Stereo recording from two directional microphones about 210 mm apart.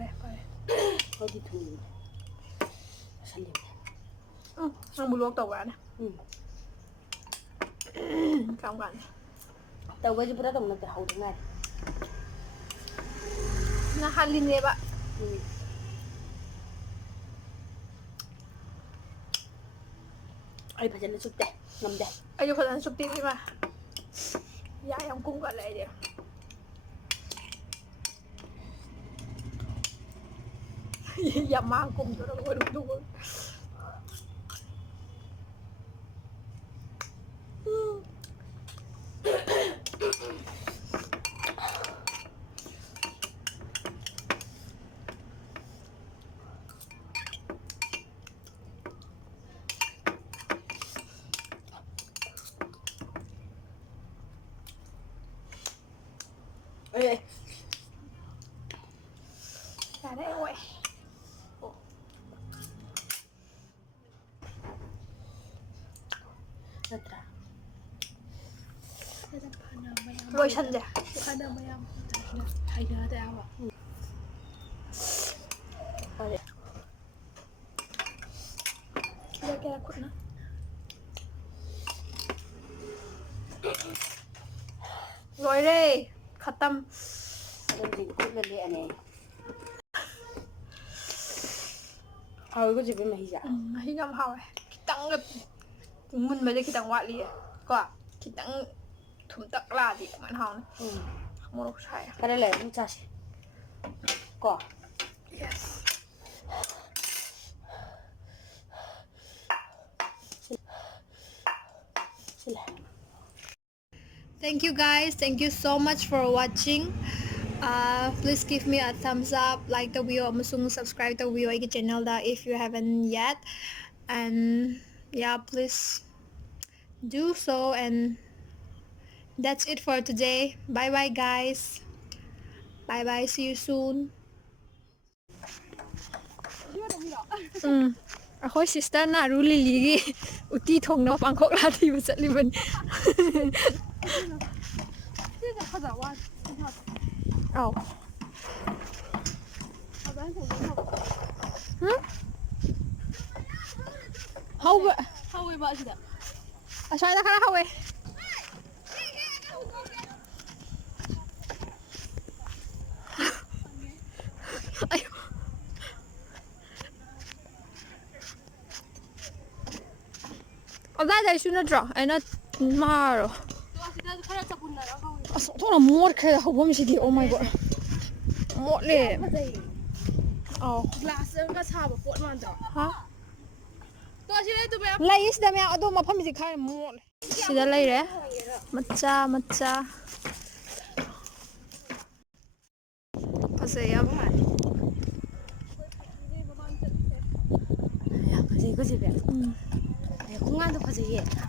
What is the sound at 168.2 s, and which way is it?
Vehicle, 5° right (ahead or behind).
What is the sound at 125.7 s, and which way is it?
Speech, 25° right (ahead or behind).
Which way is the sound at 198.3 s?
10° right (ahead or behind).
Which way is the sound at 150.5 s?
20° left (ahead or behind).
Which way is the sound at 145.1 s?
Centre (ahead or behind).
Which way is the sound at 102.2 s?
25° left (ahead or behind).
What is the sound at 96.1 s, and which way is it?
Speech, 5° right (ahead or behind).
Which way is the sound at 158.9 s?
35° right (ahead or behind).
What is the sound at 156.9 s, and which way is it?
Speech, 20° right (ahead or behind).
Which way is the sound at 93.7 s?
5° right (ahead or behind).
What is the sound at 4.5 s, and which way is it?
Speech, 5° right (ahead or behind).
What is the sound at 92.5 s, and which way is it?
A woman's voice, 25° left (ahead or behind).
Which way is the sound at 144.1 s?
Centre (ahead or behind).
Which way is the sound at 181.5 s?
55° right (ahead or behind).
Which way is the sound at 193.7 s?
Centre (ahead or behind).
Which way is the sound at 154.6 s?
25° right (ahead or behind).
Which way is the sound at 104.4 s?
25° left (ahead or behind).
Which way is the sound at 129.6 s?
5° right (ahead or behind).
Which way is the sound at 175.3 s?
20° right (ahead or behind).